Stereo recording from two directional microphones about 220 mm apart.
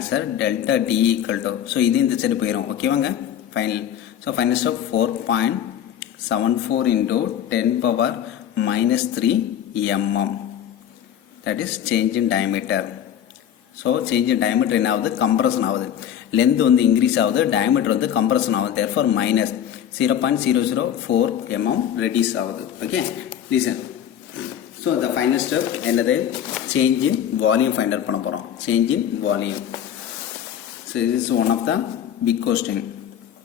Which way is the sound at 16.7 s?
55° left (ahead or behind).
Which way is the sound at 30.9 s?
50° left (ahead or behind).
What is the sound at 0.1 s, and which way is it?
A man's voice, 55° left (ahead or behind).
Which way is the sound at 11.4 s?
55° left (ahead or behind).